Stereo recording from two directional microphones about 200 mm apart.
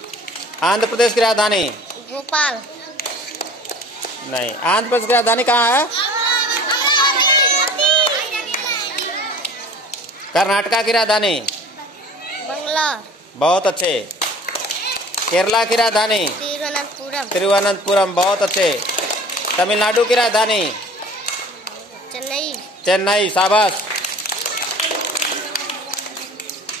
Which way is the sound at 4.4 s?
10° left (ahead or behind).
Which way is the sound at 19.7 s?
Centre (ahead or behind).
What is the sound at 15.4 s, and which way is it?
Speech, centre (ahead or behind).